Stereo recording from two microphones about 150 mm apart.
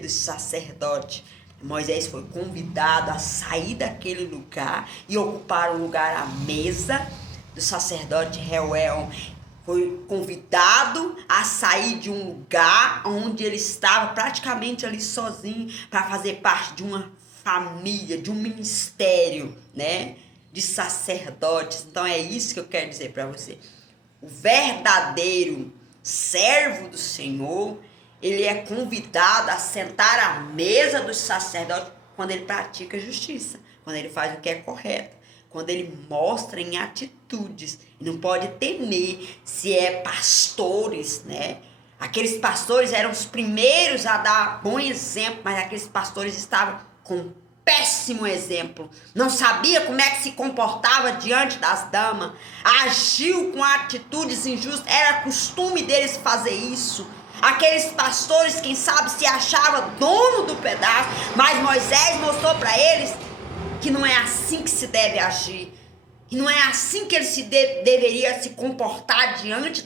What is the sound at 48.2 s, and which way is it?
Speech, 15° left (ahead or behind).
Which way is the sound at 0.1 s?
15° left (ahead or behind).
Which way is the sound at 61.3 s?
15° left (ahead or behind).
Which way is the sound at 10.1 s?
15° left (ahead or behind).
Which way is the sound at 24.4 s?
15° left (ahead or behind).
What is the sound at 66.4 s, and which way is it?
Speech, 15° left (ahead or behind).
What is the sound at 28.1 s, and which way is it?
A woman's voice, 15° left (ahead or behind).